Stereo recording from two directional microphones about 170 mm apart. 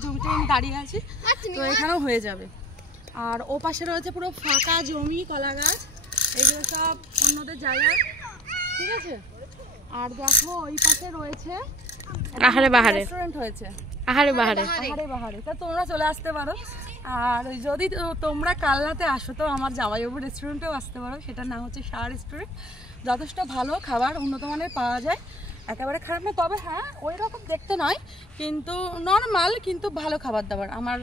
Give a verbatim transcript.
জমিতে আমি দাঁড়িয়ে আছি, তো এখানেও হয়ে যাবে। আর ও পাশে রয়েছে পুরো ফাঁকা জমি, কলা গাছ, এইগুলো সব অন্যদের জায়গা, ঠিক আছে। আর দেখো ওই পাশে রয়েছে আহারে বাহারে রেস্টুরেন্ট হয়েছে, আহারে বাহারে আহারে বাহারে তা তোমরা চলে আসতে পারো। আর যদি তোমরা কালনাতে আসো তো আমার জামাইবাবু রেস্টুরেন্টেও আসতে পারো, সেটার নাম হচ্ছে শাহ রেস্টুরেন্ট। যথেষ্ট ভালো খাবার, উন্নত মানের পাওয়া যায়, একেবারে খারাপ না। তবে হ্যাঁ ওই রকম দেখতে নয়, কিন্তু নর্মাল, কিন্তু ভালো খাবার দাবার। আমার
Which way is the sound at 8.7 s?
75° right (ahead or behind).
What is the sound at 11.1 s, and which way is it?
Speech, 20° right (ahead or behind).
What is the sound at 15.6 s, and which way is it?
A woman's voice, 5° right (ahead or behind).